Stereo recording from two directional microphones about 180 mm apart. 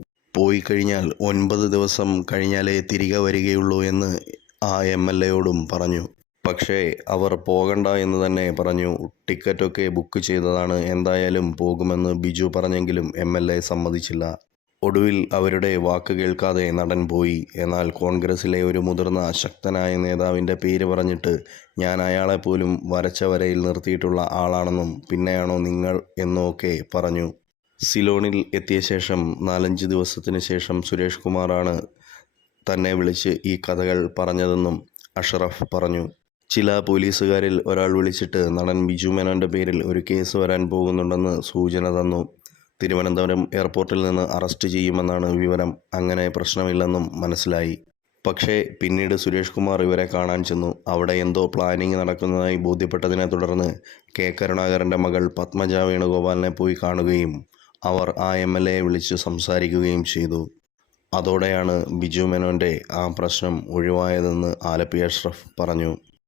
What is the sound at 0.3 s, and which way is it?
Speech, 35° left (ahead or behind).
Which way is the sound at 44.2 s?
30° left (ahead or behind).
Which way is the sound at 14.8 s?
40° left (ahead or behind).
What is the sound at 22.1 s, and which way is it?
Speech, 30° left (ahead or behind).